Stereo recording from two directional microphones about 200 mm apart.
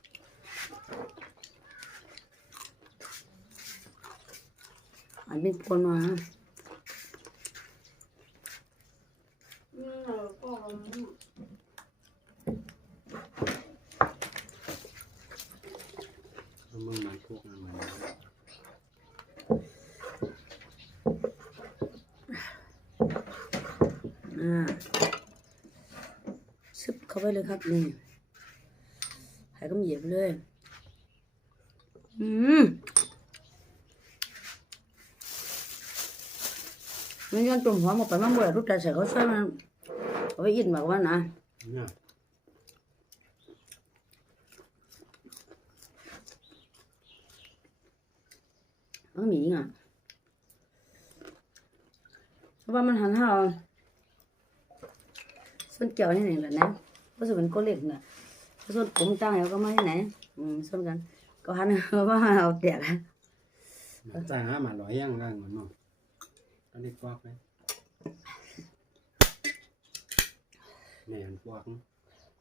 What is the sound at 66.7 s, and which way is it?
Speech, 25° right (ahead or behind).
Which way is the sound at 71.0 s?
20° right (ahead or behind).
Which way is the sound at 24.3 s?
5° left (ahead or behind).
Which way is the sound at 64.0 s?
20° right (ahead or behind).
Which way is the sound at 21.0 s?
5° left (ahead or behind).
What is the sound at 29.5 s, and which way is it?
Speech, centre (ahead or behind).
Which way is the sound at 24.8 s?
25° left (ahead or behind).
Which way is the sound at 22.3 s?
5° left (ahead or behind).